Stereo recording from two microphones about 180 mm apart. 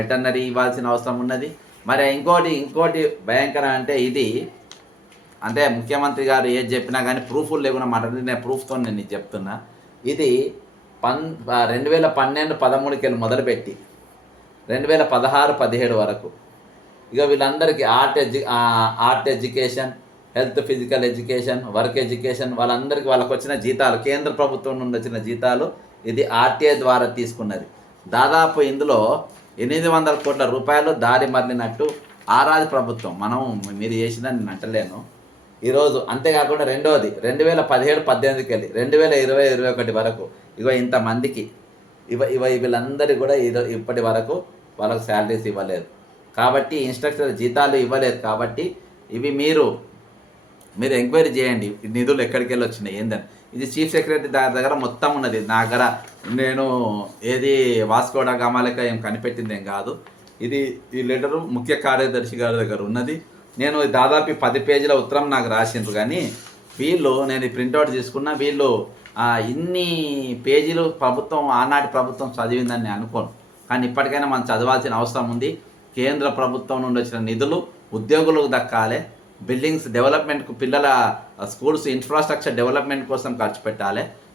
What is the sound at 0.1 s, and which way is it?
Speech, 5° left (ahead or behind).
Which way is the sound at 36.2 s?
15° left (ahead or behind).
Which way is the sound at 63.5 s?
5° left (ahead or behind).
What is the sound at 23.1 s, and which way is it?
Speech, centre (ahead or behind).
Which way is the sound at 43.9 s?
5° left (ahead or behind).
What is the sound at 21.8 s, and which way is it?
Speech, 55° left (ahead or behind).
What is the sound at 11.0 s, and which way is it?
Speech, 10° left (ahead or behind).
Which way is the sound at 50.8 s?
Centre (ahead or behind).